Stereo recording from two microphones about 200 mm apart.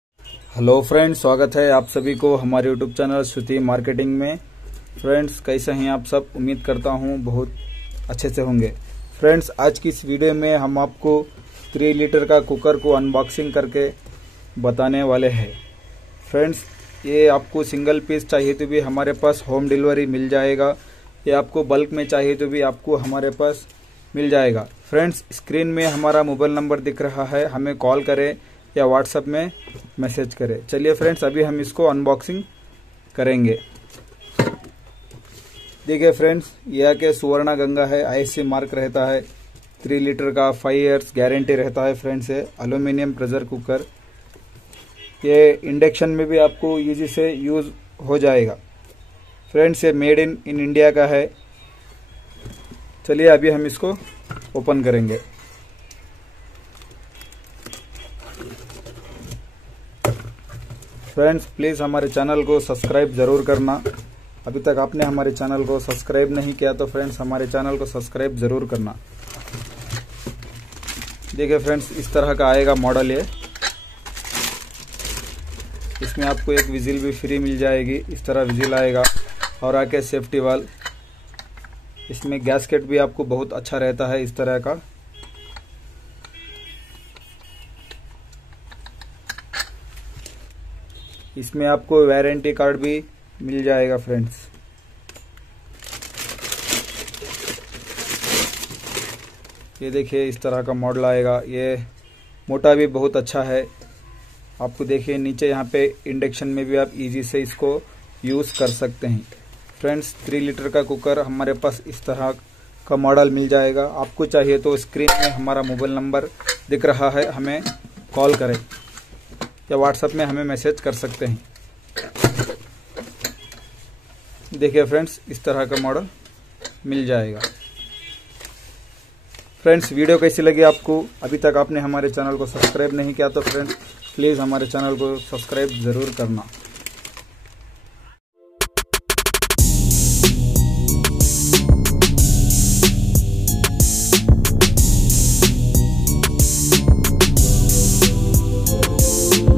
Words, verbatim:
Hello friends, स्वागत है आप सभी को हमारे यूट्यूब चैनल श्रुति मार्केटिंग में। फ्रेंड्स, कैसे हैं आप सब? उम्मीद करता हूं बहुत अच्छे से होंगे। फ्रेंड्स, आज की इस वीडियो में हम आपको तीन लीटर का कुकर को अनबॉक्सिंग करके बताने वाले हैं। फ्रेंड्स, ये आपको सिंगल पीस चाहिए तो भी हमारे पास होम डिलीवरी मिल जाएगा, ये आपको बल्क में चाहिए तो भी आपको हमारे पास मिल जाएगा। फ्रेंड्स, स्क्रीन में हमारा मोबाइल नंबर दिख रहा है, हमें कॉल करें या व्हाट्सएप में मैसेज करें। चलिए फ्रेंड्स, अभी हम इसको अनबॉक्सिंग करेंगे। देखिए फ्रेंड्स, यह के सुवर्णा गंगा है, आईएससी मार्क रहता है, तीन लीटर का फाइव इयर्स गारंटी रहता है। फ्रेंड्स, ये एल्यूमिनियम प्रेशर कुकर, ये इंडक्शन में भी आपको इजी से यूज हो जाएगा। फ्रेंड्स, ये मेड इन इन इंडिया का है। चलिए अभी हम इसको ओपन करेंगे। फ्रेंड्स, प्लीज़ हमारे चैनल को सब्सक्राइब ज़रूर करना। अभी तक आपने हमारे चैनल को सब्सक्राइब नहीं किया तो फ्रेंड्स हमारे चैनल को सब्सक्राइब ज़रूर करना। देखिए फ्रेंड्स, इस तरह का आएगा मॉडल ये। इसमें आपको एक विजिल भी फ्री मिल जाएगी, इस तरह विजिल आएगा। और आके सेफ्टी वाल, इसमें गैसकेट भी आपको बहुत अच्छा रहता है इस तरह का। इसमें आपको वारंटी कार्ड भी मिल जाएगा। फ्रेंड्स, ये देखिए इस तरह का मॉडल आएगा। ये मोटा भी बहुत अच्छा है। आपको देखिए नीचे यहाँ पे इंडक्शन में भी आप इजी से इसको यूज़ कर सकते हैं। फ्रेंड्स, तीन लीटर का कुकर हमारे पास इस तरह का मॉडल मिल जाएगा। आपको चाहिए तो स्क्रीन में हमारा मोबाइल नंबर दिख रहा है, हमें कॉल करें या व्हाट्सएप में हमें मैसेज कर सकते हैं। देखिए फ्रेंड्स, इस तरह का मॉडल मिल जाएगा। फ्रेंड्स, वीडियो कैसी लगी आपको? अभी तक आपने हमारे चैनल को सब्सक्राइब नहीं किया तो फ्रेंड्स प्लीज़ हमारे चैनल को सब्सक्राइब ज़रूर करना।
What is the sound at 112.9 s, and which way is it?
A man's voice, 15° right (ahead or behind).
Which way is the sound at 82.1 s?
5° left (ahead or behind).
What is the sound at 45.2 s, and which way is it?
Speech, 5° right (ahead or behind).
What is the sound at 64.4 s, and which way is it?
Speech, 20° right (ahead or behind).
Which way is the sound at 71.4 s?
Centre (ahead or behind).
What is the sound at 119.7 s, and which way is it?
Speech, 5° right (ahead or behind).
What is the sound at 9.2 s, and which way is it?
Speech, 15° right (ahead or behind).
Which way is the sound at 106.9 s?
5° left (ahead or behind).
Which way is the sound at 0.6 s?
20° left (ahead or behind).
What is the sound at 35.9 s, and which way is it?
Speech, 20° left (ahead or behind).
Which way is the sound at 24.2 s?
Centre (ahead or behind).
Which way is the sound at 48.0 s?
5° right (ahead or behind).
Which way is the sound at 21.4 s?
Centre (ahead or behind).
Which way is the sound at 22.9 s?
20° left (ahead or behind).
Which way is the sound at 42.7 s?
Centre (ahead or behind).